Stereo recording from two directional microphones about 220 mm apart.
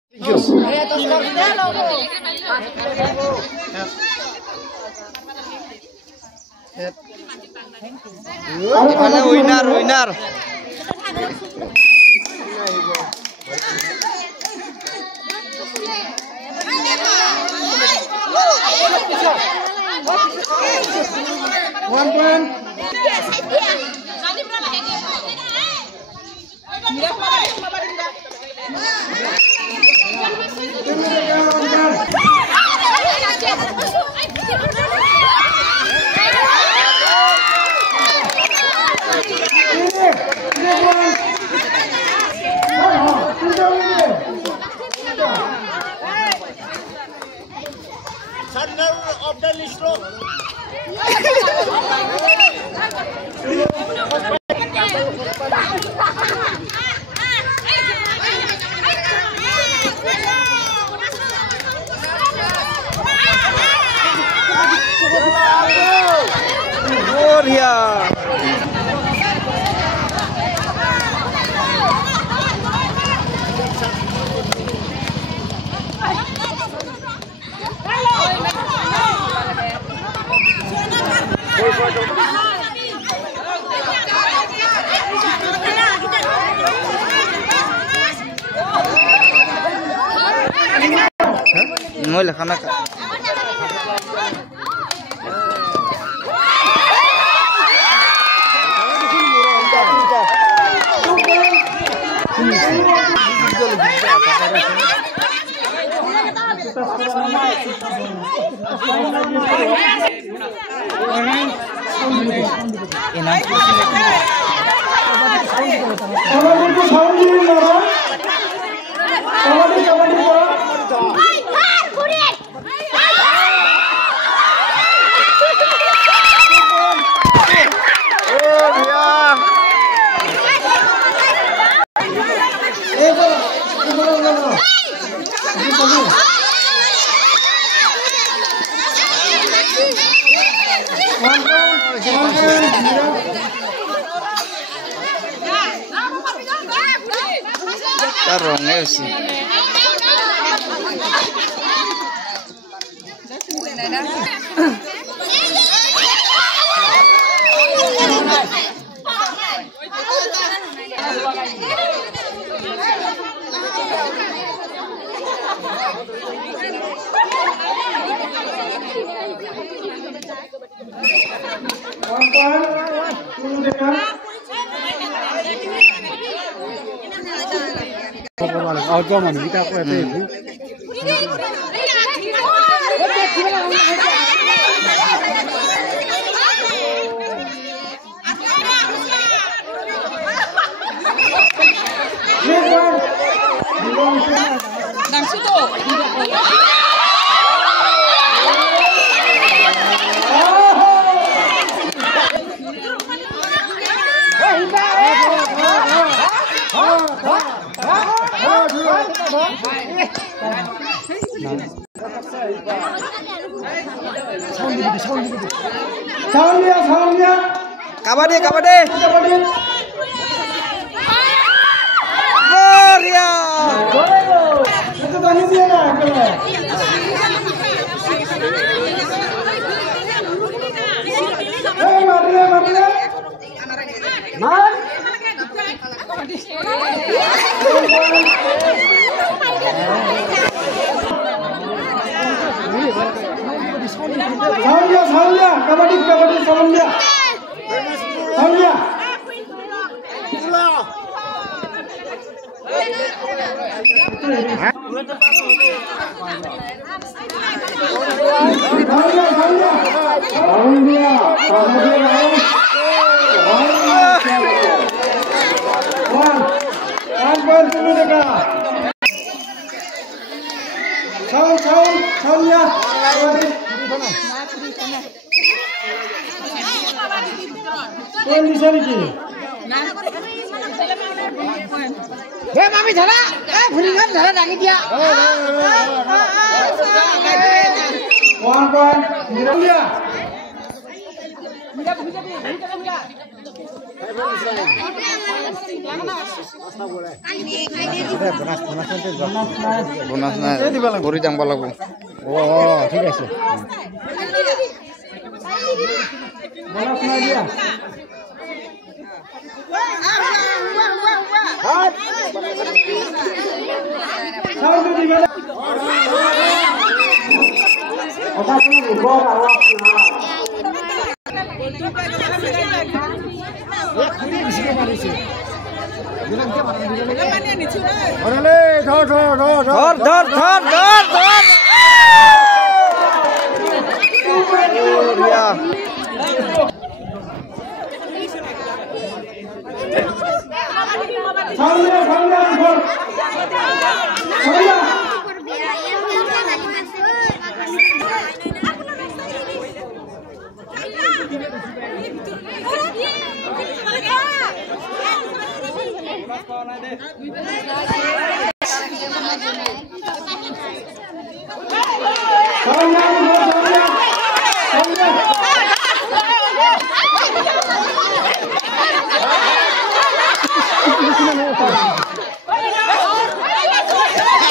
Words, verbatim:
Mana winner winner. One point. Center of the list. Gloria. Ngồi là khana. Tarong sih. Outdoor man kita apa itu ibu? 남수도 사원이야 사원이야 가바디 가바디 가바디 Gloria itu tadi dia nak eh Maria Maria man Salya, salya, kabadi, kabadi, salya, salya. Salya, salya, salya, one, one point dulu dekat. Sal, sal, salya, kabadi. Kau di sana kiri. Hei mami sana, eh berikan sana lagi dia. One point, dia. Bijak, bijak, bijak, bijak. Bonus na. Eh di bala gori jang bala ko. Oh, ঠিক আছে. Bonus na dia. Hat. Sound di bala. Apa sih gol awak na. ধর ধর ধর ধর ধর ধর ধর ধর সামনে সামনে ধর সামনে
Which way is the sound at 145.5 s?
Centre (ahead or behind).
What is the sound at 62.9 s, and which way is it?
Run, 50° left (ahead or behind).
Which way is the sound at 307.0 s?
55° left (ahead or behind).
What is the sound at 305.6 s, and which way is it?
Children playing, 40° left (ahead or behind).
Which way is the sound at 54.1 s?
30° left (ahead or behind).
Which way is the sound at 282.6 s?
45° right (ahead or behind).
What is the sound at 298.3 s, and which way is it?
Speech, 35° right (ahead or behind).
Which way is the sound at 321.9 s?
55° left (ahead or behind).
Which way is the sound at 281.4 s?
55° left (ahead or behind).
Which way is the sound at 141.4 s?
15° right (ahead or behind).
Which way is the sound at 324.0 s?
40° left (ahead or behind).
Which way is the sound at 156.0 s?
5° right (ahead or behind).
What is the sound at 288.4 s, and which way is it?
A woman's voice, 35° right (ahead or behind).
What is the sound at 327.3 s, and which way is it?
Speech, 55° left (ahead or behind).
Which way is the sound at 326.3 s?
60° left (ahead or behind).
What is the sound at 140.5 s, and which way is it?
Chatter, 40° right (ahead or behind).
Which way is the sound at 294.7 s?
45° left (ahead or behind).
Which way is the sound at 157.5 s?
20° left (ahead or behind).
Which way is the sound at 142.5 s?
35° left (ahead or behind).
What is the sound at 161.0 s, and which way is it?
Chatter, centre (ahead or behind).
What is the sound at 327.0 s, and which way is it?
Speech, 40° left (ahead or behind).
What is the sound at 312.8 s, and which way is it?
Chatter, 30° right (ahead or behind).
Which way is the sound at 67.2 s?
15° left (ahead or behind).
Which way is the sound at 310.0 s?
50° left (ahead or behind).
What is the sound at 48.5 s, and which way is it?
A man's voice, 35° left (ahead or behind).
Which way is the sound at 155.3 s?
30° left (ahead or behind).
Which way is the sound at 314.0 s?
5° right (ahead or behind).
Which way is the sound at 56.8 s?
50° left (ahead or behind).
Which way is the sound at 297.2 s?
45° left (ahead or behind).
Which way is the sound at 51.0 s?
15° left (ahead or behind).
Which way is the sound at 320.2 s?
60° left (ahead or behind).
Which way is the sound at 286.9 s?
50° left (ahead or behind).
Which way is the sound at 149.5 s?
30° right (ahead or behind).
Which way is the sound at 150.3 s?
15° right (ahead or behind).